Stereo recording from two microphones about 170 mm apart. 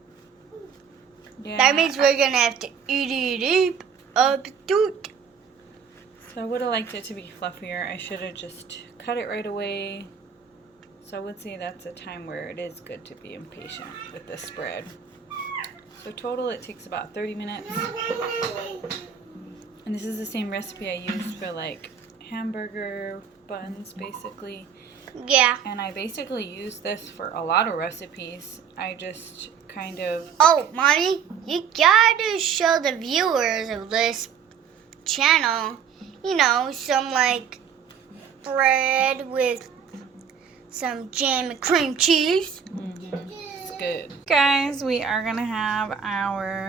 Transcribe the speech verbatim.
Yeah. That means we're going to have to eat it up to. So I would have liked it to be fluffier. I should have just cut it right away. So I would say that's a time where it is good to be impatient with the spread. So total it takes about thirty minutes. And this is the same recipe I used for like hamburger buns basically. Yeah. And I basically use this for a lot of recipes. I just kind of... Oh, Mommy, you gotta show the viewers of this channel, you know, some like bread with some jam and cream cheese. Mm-hmm. It's good. Guys, we are gonna have our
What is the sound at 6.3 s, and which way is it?
A woman's voice, 75° left (ahead or behind).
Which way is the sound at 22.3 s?
70° left (ahead or behind).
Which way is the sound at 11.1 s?
90° left.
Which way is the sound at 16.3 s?
85° left.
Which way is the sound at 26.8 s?
90° left.